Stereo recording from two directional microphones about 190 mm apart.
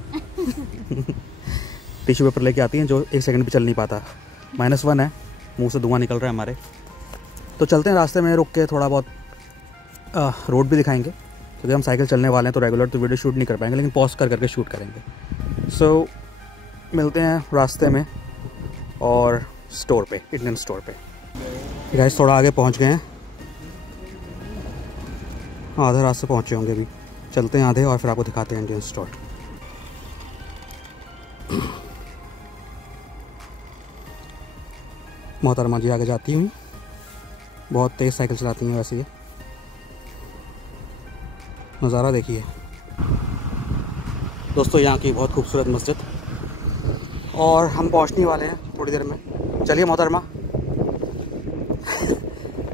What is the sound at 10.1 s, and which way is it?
Speech, 15° left (ahead or behind).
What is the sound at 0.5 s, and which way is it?
Speech, 20° left (ahead or behind).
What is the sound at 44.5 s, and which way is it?
Speech, 30° left (ahead or behind).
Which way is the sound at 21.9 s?
25° left (ahead or behind).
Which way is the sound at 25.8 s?
20° left (ahead or behind).